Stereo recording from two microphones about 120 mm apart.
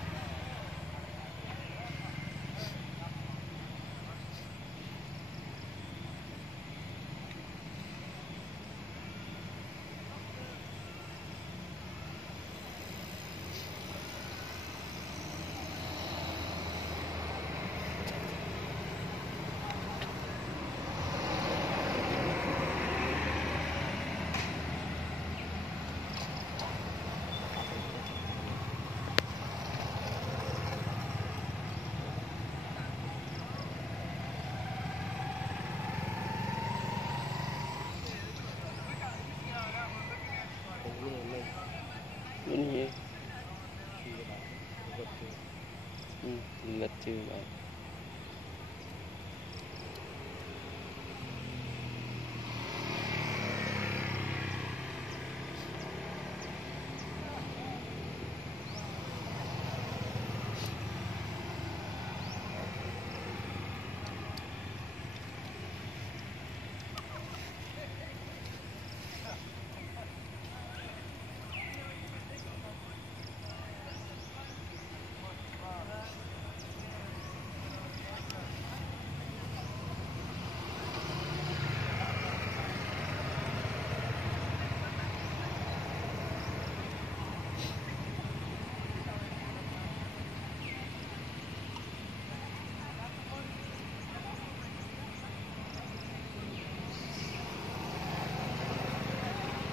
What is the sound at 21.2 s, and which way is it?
Vehicle, 30° right (ahead or behind).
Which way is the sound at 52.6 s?
35° right (ahead or behind).